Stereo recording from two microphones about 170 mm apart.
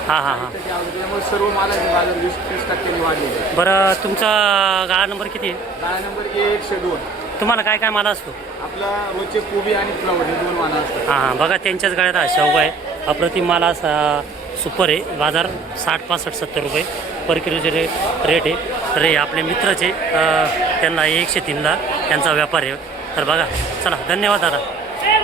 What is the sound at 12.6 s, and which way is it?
Speech, 5° right (ahead or behind).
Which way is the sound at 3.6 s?
15° left (ahead or behind).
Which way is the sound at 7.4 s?
15° left (ahead or behind).